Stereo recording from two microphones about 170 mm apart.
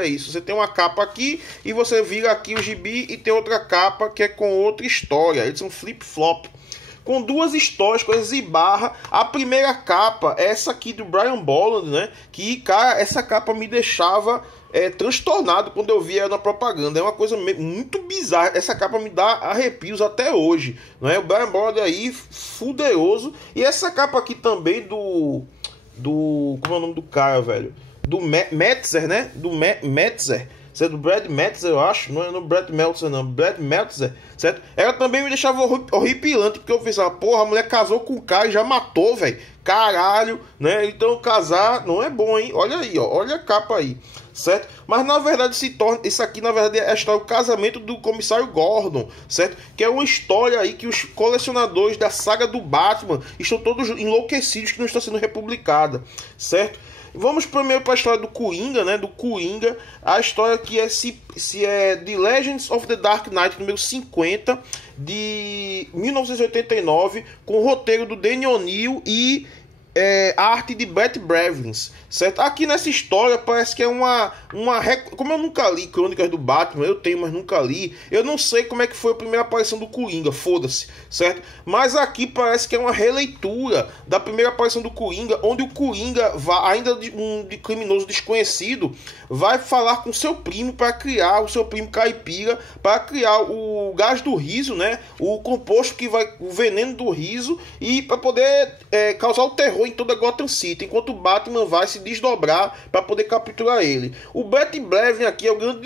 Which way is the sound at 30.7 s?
15° left (ahead or behind).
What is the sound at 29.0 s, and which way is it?
A man's voice, 5° right (ahead or behind).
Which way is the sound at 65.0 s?
10° left (ahead or behind).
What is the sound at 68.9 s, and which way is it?
Speech, 20° left (ahead or behind).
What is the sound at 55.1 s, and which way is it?
Speech, 5° left (ahead or behind).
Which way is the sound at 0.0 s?
5° right (ahead or behind).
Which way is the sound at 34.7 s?
5° right (ahead or behind).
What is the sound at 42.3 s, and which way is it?
Speech, 10° left (ahead or behind).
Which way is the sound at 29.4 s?
35° right (ahead or behind).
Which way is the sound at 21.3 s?
Centre (ahead or behind).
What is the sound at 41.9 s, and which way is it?
A woman's voice, 15° left (ahead or behind).